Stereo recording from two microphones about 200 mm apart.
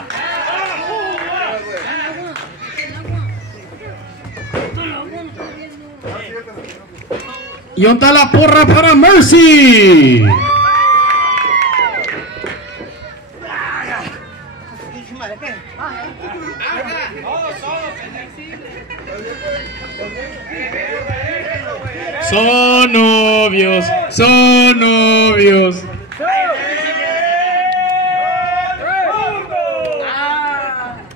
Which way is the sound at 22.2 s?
40° left (ahead or behind).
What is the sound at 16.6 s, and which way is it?
Speech, 55° left (ahead or behind).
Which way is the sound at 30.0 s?
25° left (ahead or behind).